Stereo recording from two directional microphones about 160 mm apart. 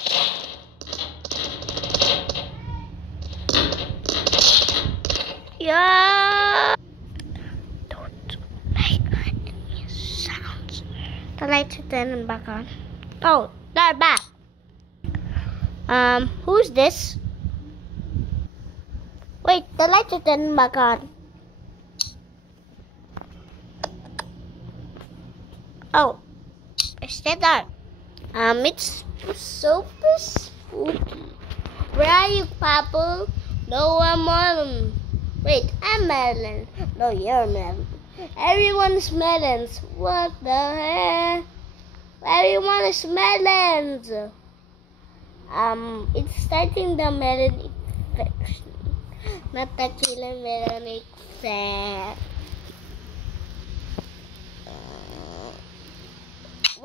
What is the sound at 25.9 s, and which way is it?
A child's voice, 15° left (ahead or behind).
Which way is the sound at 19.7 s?
30° left (ahead or behind).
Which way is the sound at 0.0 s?
70° left (ahead or behind).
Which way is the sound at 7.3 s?
Centre (ahead or behind).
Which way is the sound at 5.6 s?
Centre (ahead or behind).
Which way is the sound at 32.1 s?
10° left (ahead or behind).